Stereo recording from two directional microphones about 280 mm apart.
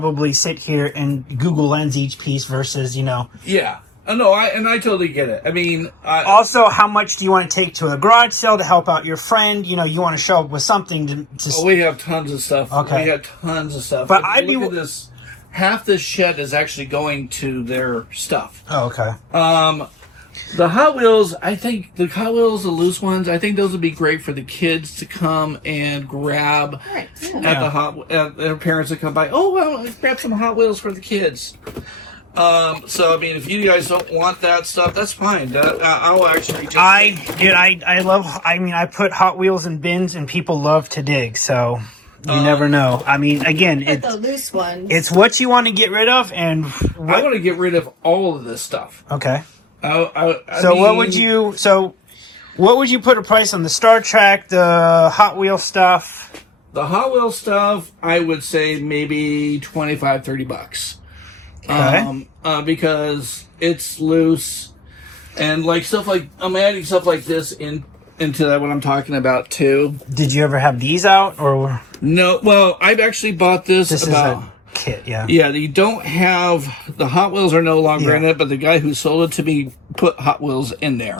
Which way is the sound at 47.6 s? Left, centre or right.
Left.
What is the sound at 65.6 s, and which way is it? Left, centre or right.
A man's voice, centre.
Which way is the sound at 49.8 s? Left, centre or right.
Left.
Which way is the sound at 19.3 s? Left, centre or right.
Left.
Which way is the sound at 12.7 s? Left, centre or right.
Centre.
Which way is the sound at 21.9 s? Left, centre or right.
Left.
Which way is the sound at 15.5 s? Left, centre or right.
Left.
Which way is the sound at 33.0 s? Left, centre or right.
Left.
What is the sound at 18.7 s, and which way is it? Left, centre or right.
Speech, centre.